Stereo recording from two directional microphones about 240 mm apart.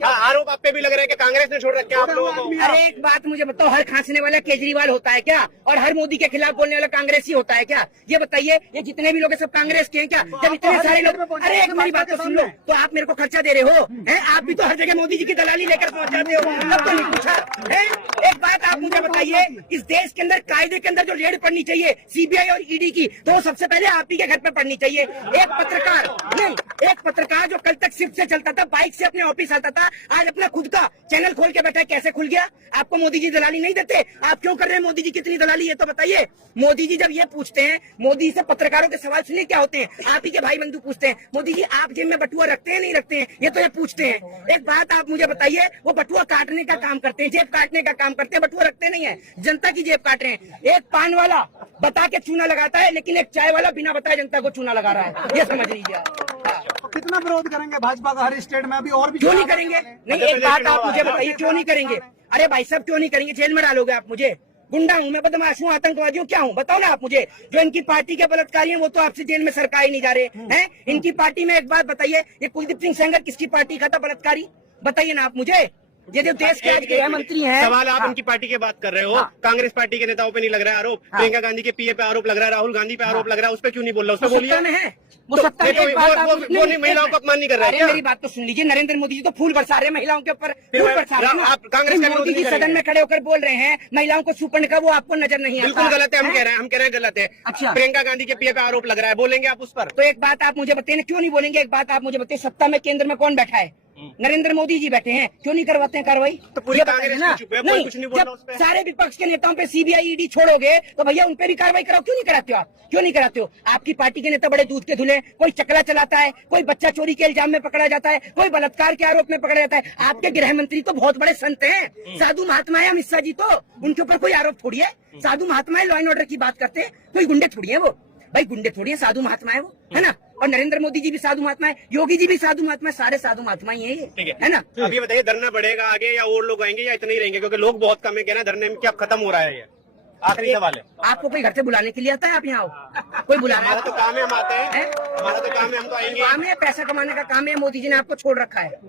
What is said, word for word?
आरोप आप पे भी लग रहा है कि कांग्रेस ने छोड़ रखा है आप लोगों को। अरे एक बात मुझे बताओ, हर खांसने वाला केजरीवाल होता है क्या? और हर मोदी के खिलाफ बोलने वाला कांग्रेसी होता है क्या? ये बताइए, ये जितने भी लोग सब कांग्रेस के हैं क्या? जब इतने सारे लोग, अरे एक मेरी बात तो सुन लो, तो आप मेरे को खर्चा दे रहे हो है? आप भी तो हर जगह मोदी जी की दलाली लेकर पहुंच जाते हो, तब तो नहीं पूछा है? एक बात आप मुझे बताइए, इस देश के अंदर कायदे के अंदर जो रेड पड़नी चाहिए सीबीआई और ईडी की, तो सबसे पहले आप ही के घर पे पड़नी चाहिए। एक पत्रकार नहीं, एक पत्रकार जो कल तक शिफ्ट से चलता था, बाइक से अपने ऑफिस आता था, आज अपना खुद का चैनल खोल के बैठा है, कैसे खुल गया? आपको मोदी जी दलाली नहीं देते? आप क्यों कर रहे हैं मोदी जी कितनी दलाली है तो बताइए। मोदी जी जब ये पूछते हैं, मोदी से पत्रकारों के सवाल सुनिए क्या होते हैं, आप ही के भाई बंधु पूछते हैं, मोदी जी आप जेब में बटुआ रखते हैं नहीं रखते हैं? ये तो ये पूछते हैं। एक बात आप मुझे बताइए, वो बटुआ काटने का काम करते हैं, जेब काटने का काम करते हैं, बटुआ रखते नहीं है, जनता की जेब काट रहे हैं। एक पान वाला बता के चूना लगाता है, लेकिन एक चाय वाला बिना बताए जनता को चूना लगा रहा है, ये समझ लीजिए आप। कितना विरोध करेंगे भाजपा का हर स्टेट में? अभी और भी क्यों नहीं करेंगे? नहीं, एक बात आप मुझे बताइए, क्यों नहीं करेंगे? अरे भाई साहब क्यों नहीं करेंगे? जेल में डालोगे आप मुझे? गुंडा हूँ मैं, बदमाश हूँ, आतंकवादी हूँ, क्या हूँ? बताओ ना आप मुझे। जो इनकी पार्टी के बलात्कारी हैं वो तो आपसे जेल में सरकाए नहीं जा रहे हैं। इनकी पार्टी में एक बात बताइए, ये कुलदीप सिंह सेंगर किसकी पार्टी का था बलात्कारी? बताइए ना आप मुझे। ये जो देश के आज गृह मंत्री हैं, सवाल आप उनकी पार्टी की बात कर रहे हो, कांग्रेस पार्टी के नेताओं पे नहीं लग रहा है आरोप? प्रियंका गांधी के पीए पे आरोप लग रहा है, राहुल गांधी पे आरोप लग रहा है, उस पर क्यों नहीं बोल रहा? उसमें बोलिए। वो सत्ता में वो महिलाओं को अपमान नहीं कर रहा है? मेरी बात तो सुन लीजिए, नरेंद्र मोदी जी तो फूल बरसा रहे हैं महिलाओं के ऊपर, फूल बरसा रहे हैं। आप कांग्रेस के मोदी जी सदन में खड़े होकर बोल रहे हैं महिलाओं को छूपने का, वो आपको नजर नहीं आता? बिल्कुल गलत है, हम कह रहे हैं, हम कह रहे हैं गलत है। अच्छा, प्रियंका गांधी के पीए पे आरोप लग रहा है, बोलेंगे आप उस पर? तो एक बात आप मुझे बताइए, क्यों नहीं बोलेंगे? एक बात आप मुझे बताइए, सत्ता में केंद्र में कौन बैठा है? नरेंद्र मोदी जी बैठे हैं, क्यों नहीं करवाते हैं कार्रवाई? तो पूरी कांग्रेस ना, नहीं, कुछ नहीं बोल रहा उस पे। सारे विपक्ष के नेताओं पे सीबीआई ईडी छोड़ोगे तो भैया उन पे भी कार्रवाई कराओ, क्यों नहीं कराते हो आप? क्यों नहीं कराते हो? आपकी पार्टी के नेता बड़े दूध के धुले, कोई चकला चलाता है, कोई बच्चा चोरी के इल्जाम में पकड़ा जाता है, कोई बलात्कार के आरोप में पकड़ा जाता है। आपके गृह मंत्री तो बहुत बड़े संत हैं, साधु महात्मा है अमित शाह जी, तो उनके ऊपर कोई आरोप थोड़ी है। साधु महात्मा है, लॉ एंड ऑर्डर की बात करते हैं, कोई गुंडे थोड़ी है वो, भाई गुंडे थोड़ी है, साधु महात्मा है वो, है ना? और नरेंद्र मोदी जी भी साधु महात्मा है, योगी जी भी साधु महात्मा है, सारे साधु महात्मा ही है ये, है ना? अब ये बताइए, धरना बढ़ेगा आगे या और लोग आएंगे या इतने ही रहेंगे? क्योंकि लोग बहुत कम है, कहना धरने में क्या खत्म हो रहा है? ये आखिरी सवाल है। आपको कोई घर से बुलाने के लिए आता है? आप यहाँ आओ, कोई बुलाना? हमारा तो काम है, हम आते हैं, हमारा तो काम है, हम तो आएंगे। काम है, पैसा कमाने का काम है, मोदी जी ने आपको छोड़ रखा है।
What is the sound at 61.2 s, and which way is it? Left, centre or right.
Speech, right.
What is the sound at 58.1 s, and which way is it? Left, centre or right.
Speech, centre.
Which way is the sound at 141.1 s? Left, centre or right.
Right.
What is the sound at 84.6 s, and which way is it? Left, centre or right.
Speech, right.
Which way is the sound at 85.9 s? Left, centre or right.
Centre.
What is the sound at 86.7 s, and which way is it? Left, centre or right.
A man's voice, right.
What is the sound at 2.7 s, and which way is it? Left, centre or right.
A man's voice, right.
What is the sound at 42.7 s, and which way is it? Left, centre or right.
Speech, right.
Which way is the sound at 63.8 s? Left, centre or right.
Right.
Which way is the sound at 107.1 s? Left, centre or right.
Centre.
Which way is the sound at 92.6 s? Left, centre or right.
Right.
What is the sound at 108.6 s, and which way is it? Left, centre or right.
Speech, right.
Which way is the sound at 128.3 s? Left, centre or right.
Right.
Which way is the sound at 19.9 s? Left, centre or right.
Right.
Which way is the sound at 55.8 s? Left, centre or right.
Right.